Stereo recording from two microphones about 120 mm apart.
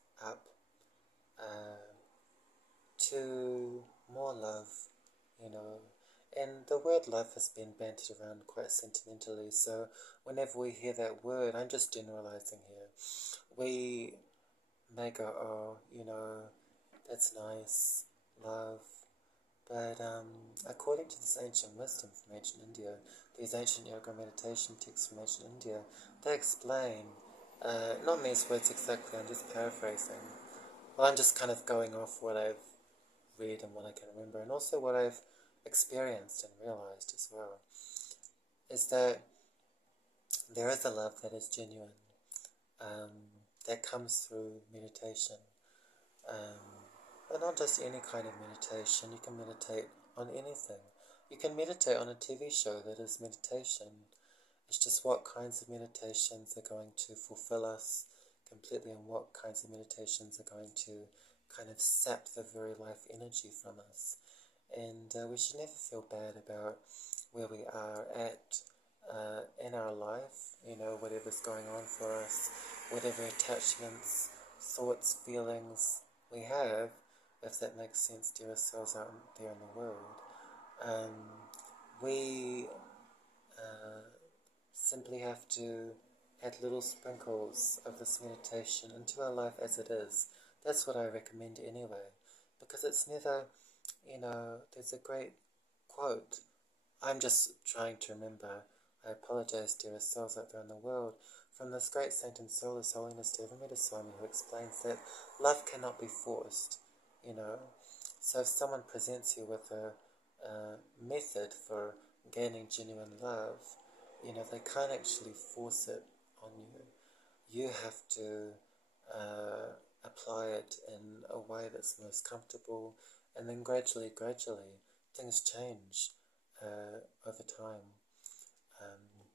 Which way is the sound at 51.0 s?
Centre (ahead or behind).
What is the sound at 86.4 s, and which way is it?
Speech, centre (ahead or behind).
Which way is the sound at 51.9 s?
5° left (ahead or behind).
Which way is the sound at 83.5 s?
Centre (ahead or behind).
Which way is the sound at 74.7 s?
5° left (ahead or behind).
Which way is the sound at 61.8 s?
5° left (ahead or behind).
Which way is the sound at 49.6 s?
5° left (ahead or behind).